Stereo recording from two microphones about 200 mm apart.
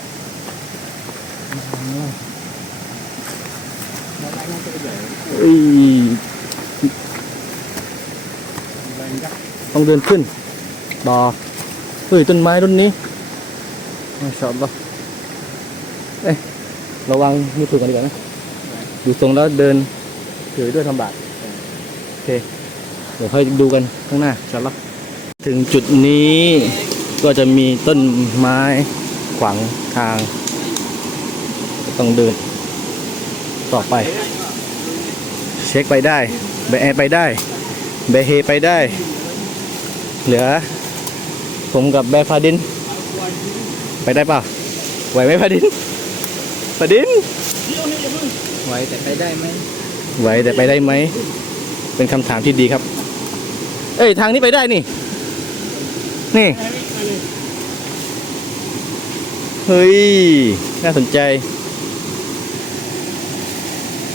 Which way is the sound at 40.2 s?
10° left (ahead or behind).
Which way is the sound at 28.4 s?
15° left (ahead or behind).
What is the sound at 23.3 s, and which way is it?
Speech, 30° left (ahead or behind).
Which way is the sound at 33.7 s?
Centre (ahead or behind).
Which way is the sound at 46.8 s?
10° right (ahead or behind).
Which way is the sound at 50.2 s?
15° left (ahead or behind).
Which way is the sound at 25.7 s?
30° left (ahead or behind).